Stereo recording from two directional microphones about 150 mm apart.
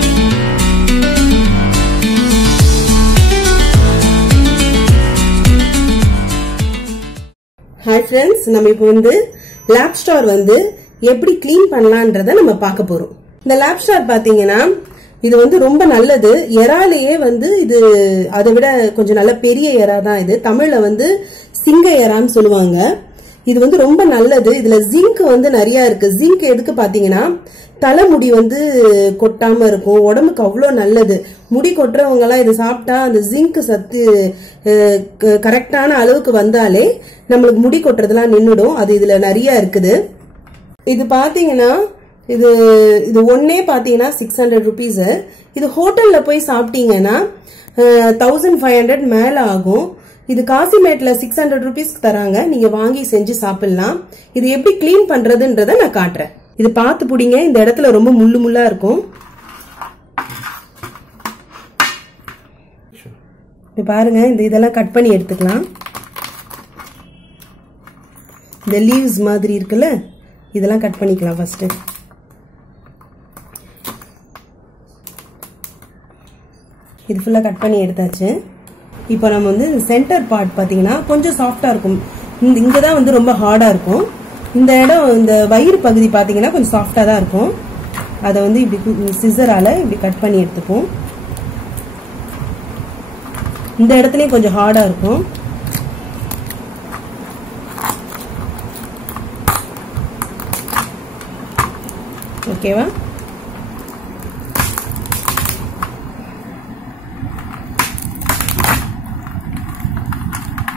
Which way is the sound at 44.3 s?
30° left (ahead or behind).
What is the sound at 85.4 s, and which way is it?
A woman's voice, 15° left (ahead or behind).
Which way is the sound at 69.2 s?
20° left (ahead or behind).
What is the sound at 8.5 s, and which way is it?
A woman's voice, 20° left (ahead or behind).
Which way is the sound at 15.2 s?
30° left (ahead or behind).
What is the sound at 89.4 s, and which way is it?
A woman's voice, 20° left (ahead or behind).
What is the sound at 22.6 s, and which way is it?
A woman's voice, 25° left (ahead or behind).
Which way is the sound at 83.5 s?
25° left (ahead or behind).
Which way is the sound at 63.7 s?
20° left (ahead or behind).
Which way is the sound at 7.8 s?
25° left (ahead or behind).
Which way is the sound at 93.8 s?
15° left (ahead or behind).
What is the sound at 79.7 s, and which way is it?
A woman's voice, 25° left (ahead or behind).